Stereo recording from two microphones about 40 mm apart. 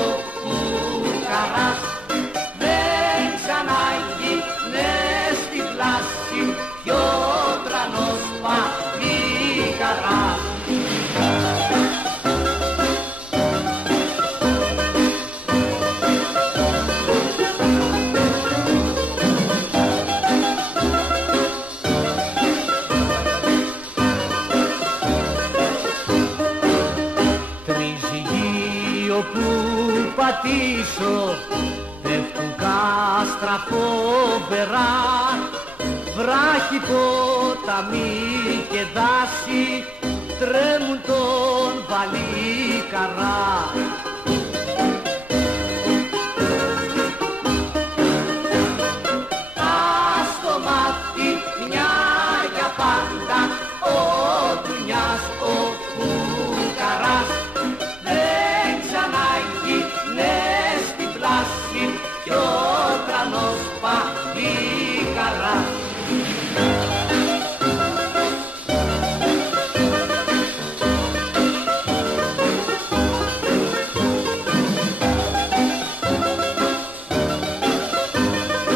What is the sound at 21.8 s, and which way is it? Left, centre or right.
Music, right.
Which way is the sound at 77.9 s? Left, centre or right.
Right.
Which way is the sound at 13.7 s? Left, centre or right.
Right.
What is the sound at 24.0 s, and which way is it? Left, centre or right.
Music, right.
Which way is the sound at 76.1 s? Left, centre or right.
Right.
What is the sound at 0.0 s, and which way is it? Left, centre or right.
Music, right.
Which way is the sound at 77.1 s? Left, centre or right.
Centre.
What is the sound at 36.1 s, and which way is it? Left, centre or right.
Music, right.